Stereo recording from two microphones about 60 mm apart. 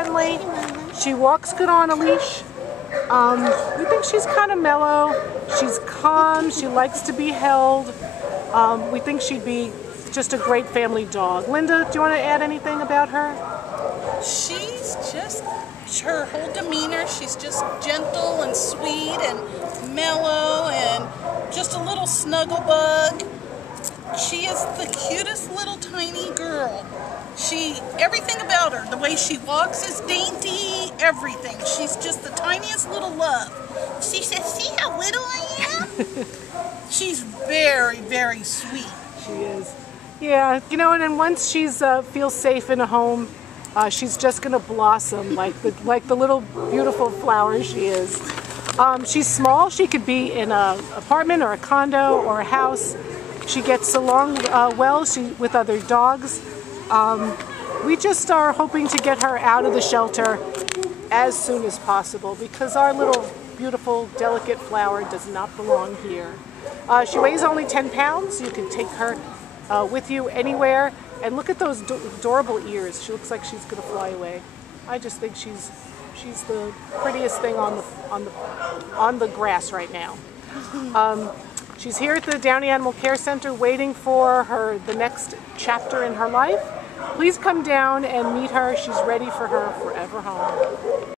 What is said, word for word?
friendly. She walks good on a leash. Um, we think she's kind of mellow. She's calm. She likes to be held. Um, we think she'd be just a great family dog. Linda, do you want to add anything about her? She's just, her whole demeanor, she's just gentle and sweet and mellow and just a little snuggle bug. She is the cutest little tiny girl. She, everything about her, the way she walks is dainty, everything. She's just the tiniest little love. She says, see how little I am? She's very, very sweet. She is. Yeah, you know, and then once she's uh, feels safe in a home, uh, she's just going to blossom like the, like the little beautiful flower she is. Um, she's small. She could be in an apartment or a condo or a house. She gets along uh, well she, with other dogs. Um, we just are hoping to get her out of the shelter as soon as possible because our little beautiful delicate flower does not belong here. Uh, she weighs only ten pounds. You can take her uh, with you anywhere. And look at those adorable ears. She looks like she's going to fly away. I just think she's she's the prettiest thing on the on the on the grass right now. Um, she's here at the Downey Animal Care Center waiting for her the next chapter in her life. Please come down and meet her. She's ready for her forever home.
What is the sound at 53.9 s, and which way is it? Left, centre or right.
Speech, centre.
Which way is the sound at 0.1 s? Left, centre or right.
Centre.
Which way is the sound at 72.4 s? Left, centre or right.
Centre.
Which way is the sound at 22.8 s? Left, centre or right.
Centre.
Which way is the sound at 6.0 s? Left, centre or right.
Centre.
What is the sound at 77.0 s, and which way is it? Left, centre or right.
A woman's voice, centre.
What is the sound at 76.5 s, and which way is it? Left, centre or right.
Speech, right.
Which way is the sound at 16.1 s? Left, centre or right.
Centre.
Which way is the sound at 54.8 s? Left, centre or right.
Centre.